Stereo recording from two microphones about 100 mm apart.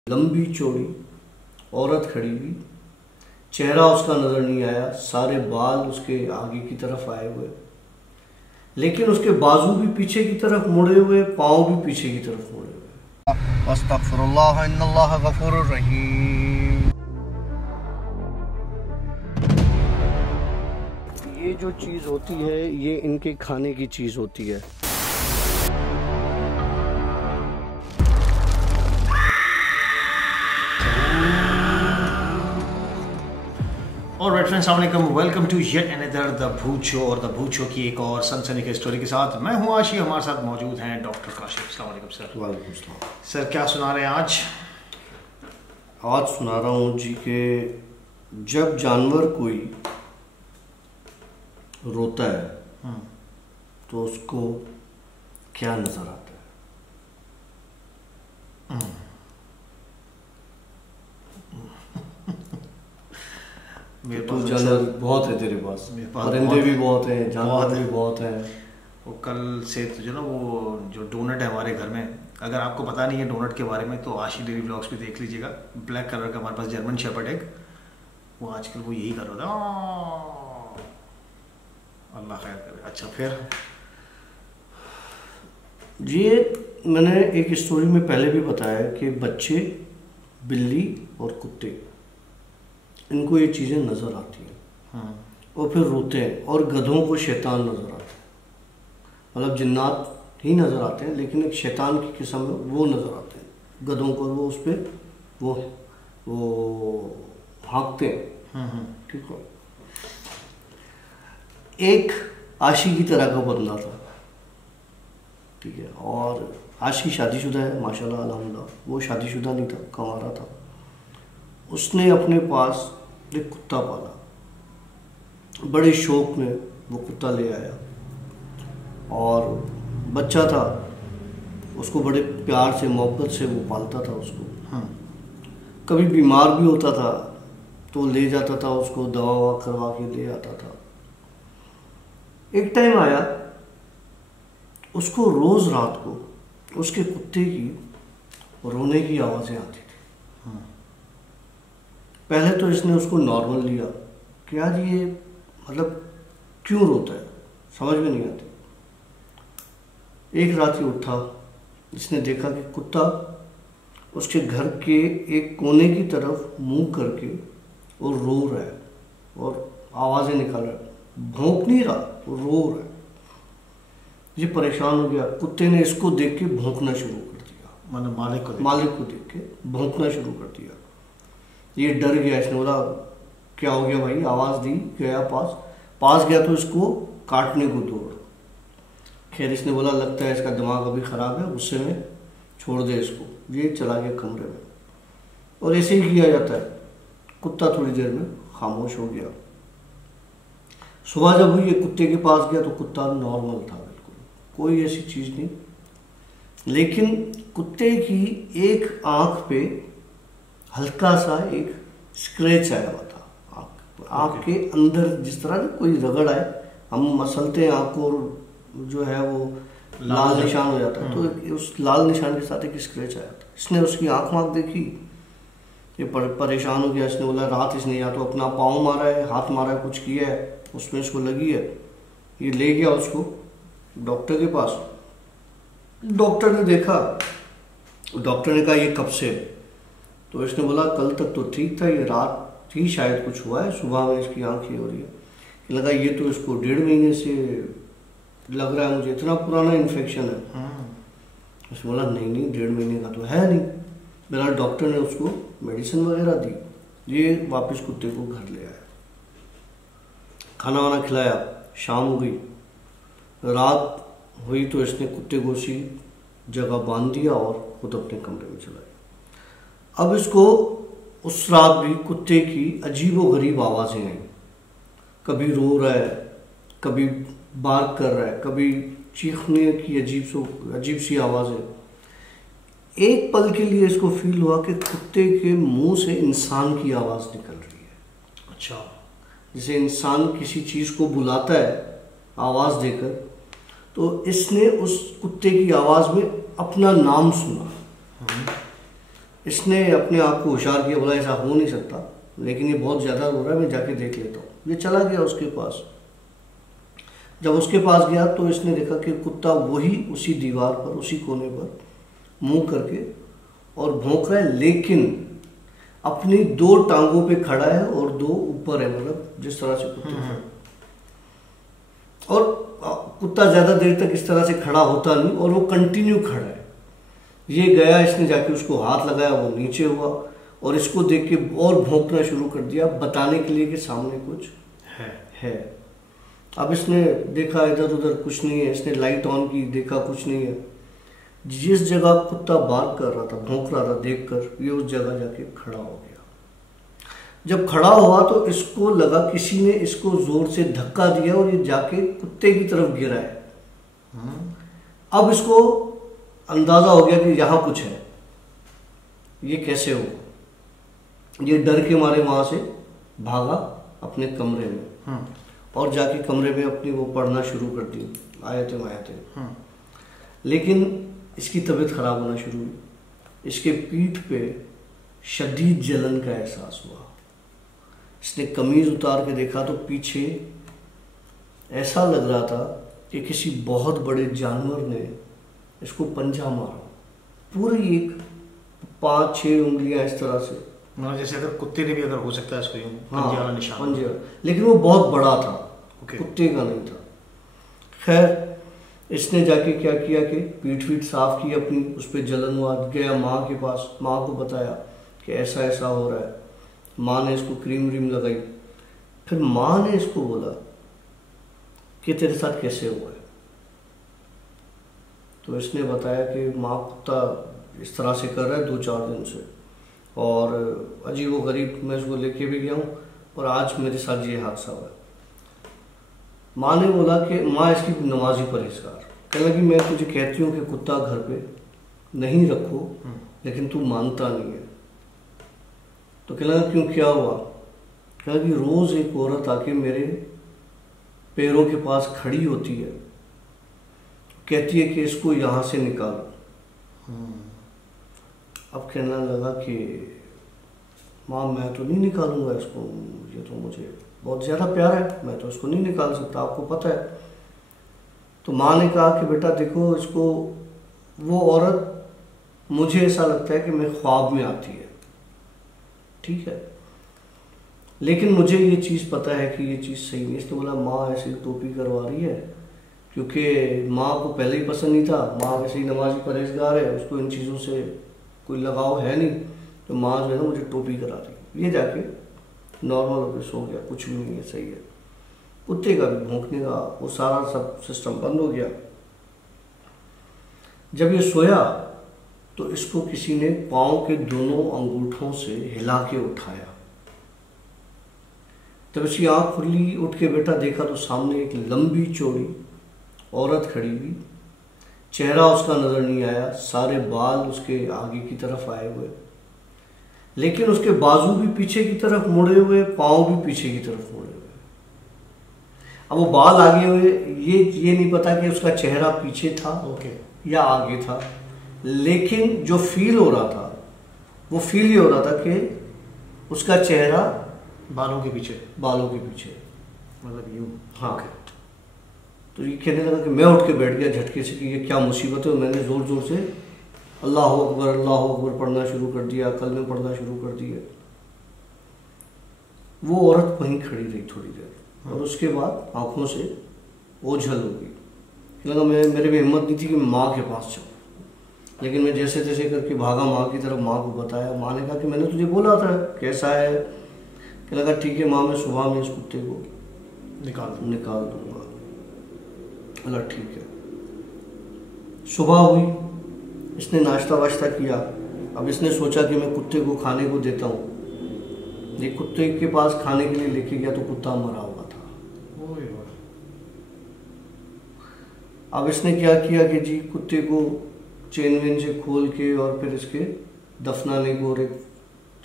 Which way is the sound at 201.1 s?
15° left (ahead or behind).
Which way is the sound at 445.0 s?
10° left (ahead or behind).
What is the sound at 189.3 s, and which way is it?
Speech, 10° left (ahead or behind).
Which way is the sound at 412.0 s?
15° left (ahead or behind).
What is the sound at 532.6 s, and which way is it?
A man's voice, 15° left (ahead or behind).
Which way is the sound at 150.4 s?
10° right (ahead or behind).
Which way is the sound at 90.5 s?
15° left (ahead or behind).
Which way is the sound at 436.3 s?
10° left (ahead or behind).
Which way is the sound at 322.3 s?
15° left (ahead or behind).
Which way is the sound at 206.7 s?
15° left (ahead or behind).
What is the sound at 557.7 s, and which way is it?
A man's voice, 10° left (ahead or behind).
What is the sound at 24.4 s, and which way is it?
Pink noise, centre (ahead or behind).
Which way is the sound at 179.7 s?
10° left (ahead or behind).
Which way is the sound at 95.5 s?
15° left (ahead or behind).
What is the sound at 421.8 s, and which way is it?
A man's voice, 15° left (ahead or behind).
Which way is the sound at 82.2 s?
10° right (ahead or behind).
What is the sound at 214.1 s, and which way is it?
A man's voice, 15° left (ahead or behind).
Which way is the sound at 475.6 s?
10° left (ahead or behind).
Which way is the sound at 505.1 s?
15° left (ahead or behind).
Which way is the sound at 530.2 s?
15° right (ahead or behind).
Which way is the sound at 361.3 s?
10° left (ahead or behind).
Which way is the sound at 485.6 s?
10° left (ahead or behind).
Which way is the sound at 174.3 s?
15° left (ahead or behind).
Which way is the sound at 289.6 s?
10° left (ahead or behind).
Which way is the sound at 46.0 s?
15° left (ahead or behind).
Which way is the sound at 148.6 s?
10° left (ahead or behind).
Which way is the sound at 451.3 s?
10° left (ahead or behind).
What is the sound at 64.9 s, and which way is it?
A man's voice, 15° left (ahead or behind).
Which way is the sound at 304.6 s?
10° left (ahead or behind).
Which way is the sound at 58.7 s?
5° right (ahead or behind).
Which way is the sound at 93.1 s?
10° left (ahead or behind).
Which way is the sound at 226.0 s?
15° left (ahead or behind).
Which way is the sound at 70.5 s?
10° right (ahead or behind).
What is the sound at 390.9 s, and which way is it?
A man's voice, 10° right (ahead or behind).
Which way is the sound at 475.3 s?
Centre (ahead or behind).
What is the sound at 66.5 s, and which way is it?
A man's voice, 15° left (ahead or behind).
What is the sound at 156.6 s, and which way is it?
A man's voice, 10° left (ahead or behind).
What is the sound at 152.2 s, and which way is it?
A man's voice, 15° left (ahead or behind).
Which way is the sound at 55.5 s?
15° left (ahead or behind).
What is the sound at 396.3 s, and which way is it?
A man's voice, 10° left (ahead or behind).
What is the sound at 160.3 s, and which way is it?
A man's voice, 15° left (ahead or behind).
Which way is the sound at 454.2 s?
15° left (ahead or behind).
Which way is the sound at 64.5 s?
5° right (ahead or behind).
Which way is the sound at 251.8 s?
15° left (ahead or behind).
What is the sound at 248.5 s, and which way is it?
A man's voice, 15° left (ahead or behind).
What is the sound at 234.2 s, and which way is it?
A man's voice, 15° left (ahead or behind).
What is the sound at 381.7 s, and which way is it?
A man's voice, 15° left (ahead or behind).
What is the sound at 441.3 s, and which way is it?
A man's voice, 10° left (ahead or behind).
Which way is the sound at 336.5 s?
15° left (ahead or behind).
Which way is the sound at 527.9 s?
10° right (ahead or behind).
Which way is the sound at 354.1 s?
10° right (ahead or behind).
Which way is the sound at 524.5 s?
15° left (ahead or behind).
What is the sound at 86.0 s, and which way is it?
Speech, 15° left (ahead or behind).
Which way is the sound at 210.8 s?
15° left (ahead or behind).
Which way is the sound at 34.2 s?
10° right (ahead or behind).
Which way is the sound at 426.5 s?
10° left (ahead or behind).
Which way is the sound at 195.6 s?
10° left (ahead or behind).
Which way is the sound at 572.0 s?
10° left (ahead or behind).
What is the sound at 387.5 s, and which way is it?
A man's voice, 15° left (ahead or behind).